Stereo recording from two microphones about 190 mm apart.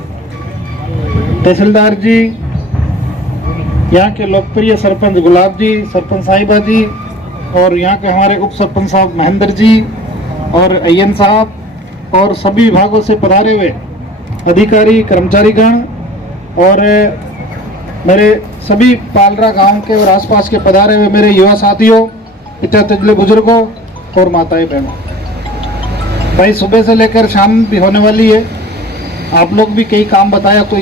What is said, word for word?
तहसीलदार जी, यहाँ के लोकप्रिय सरपंच गुलाब जी, सरपंच साहिबा जी और यहाँ के हमारे उप सरपंच साहब महेंद्र जी और अय्यन साहब और सभी विभागों से पधारे हुए अधिकारी कर्मचारीगण और मेरे सभी पालरा गांव के और आसपास के पधारे हुए मेरे युवा साथियों, पिता तजले बुजुर्गों और माताएं बहनों। भाई सुबह से लेकर शाम भी होने वाली है, आप लोग भी कई काम बताया, कोई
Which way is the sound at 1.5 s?
45° left (ahead or behind).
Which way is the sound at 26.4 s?
50° left (ahead or behind).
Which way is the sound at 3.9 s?
40° left (ahead or behind).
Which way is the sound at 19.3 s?
55° left (ahead or behind).